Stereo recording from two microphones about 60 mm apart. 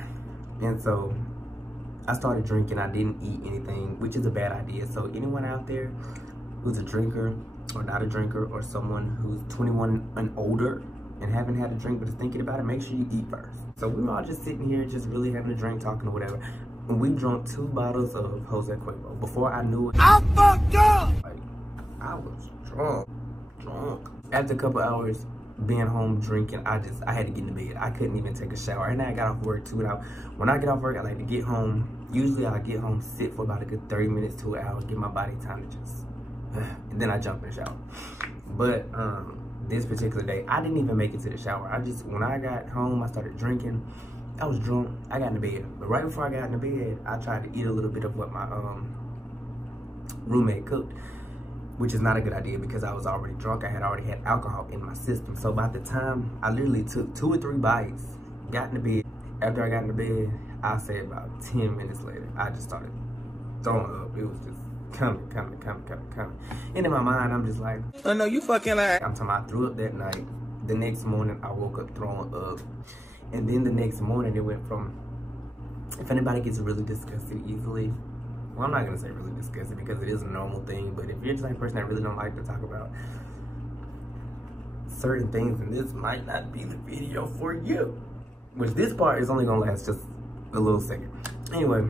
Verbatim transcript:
And so I started drinking. I didn't eat anything, which is a bad idea. So anyone out there who's a drinker or not a drinker, or someone who's twenty-one and older and haven't had a drink but is thinking about it, make sure you eat first. So we were all just sitting here, just really having a drink, talking or whatever. And we drank two bottles of Jose Cuervo. Before I knew it, I fucked up! Like, I was drunk, drunk. After a couple hours being home drinking, I just, I had to get in bed. I couldn't even take a shower. And then I got off work too. And I, when I get off work, I like to get home. Usually I get home, sit for about a good thirty minutes to an hour, give my body time to just, and then I jump in the shower. But um, this particular day, I didn't even make it to the shower. I just, when I got home, I started drinking. I was drunk. I got in the bed. But right before I got in the bed, I tried to eat a little bit of what my um, roommate cooked, which is not a good idea because I was already drunk. I had already had alcohol in my system. So by the time I literally took two or three bites, got in the bed. After I got in the bed, I say about ten minutes later, I just started throwing up. It was just coming, coming, coming, coming, coming. And in my mind, I'm just like, oh no, you fucking lying. I'm talking about I threw up that night. The next morning, I woke up throwing up. And then the next morning, it went from, if anybody gets really disgusted easily, well, I'm not going to say really disgusted because it is a normal thing, but if you're the type of person that really don't like to talk about certain things, then this might not be the video for you. Which this part is only going to last just a little second. Anyway,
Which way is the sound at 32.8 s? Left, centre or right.
Right.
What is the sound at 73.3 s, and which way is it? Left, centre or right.
Speech, right.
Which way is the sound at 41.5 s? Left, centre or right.
Right.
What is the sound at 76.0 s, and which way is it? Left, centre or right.
Speech, right.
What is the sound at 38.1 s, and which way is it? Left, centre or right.
Speech, right.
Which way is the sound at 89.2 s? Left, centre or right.
Right.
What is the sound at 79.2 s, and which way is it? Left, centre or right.
Speech, right.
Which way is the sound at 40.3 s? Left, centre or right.
Right.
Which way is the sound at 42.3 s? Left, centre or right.
Right.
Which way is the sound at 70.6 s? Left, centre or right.
Right.